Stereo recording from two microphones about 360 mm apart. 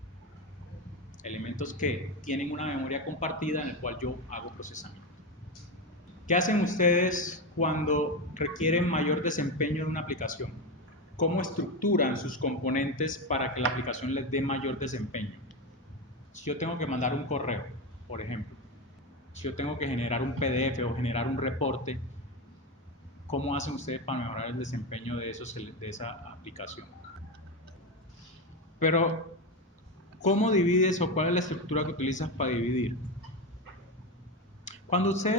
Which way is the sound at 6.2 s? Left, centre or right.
Left.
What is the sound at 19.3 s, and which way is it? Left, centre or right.
A man's voice, centre.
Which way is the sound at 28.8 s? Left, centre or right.
Centre.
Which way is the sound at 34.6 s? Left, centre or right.
Centre.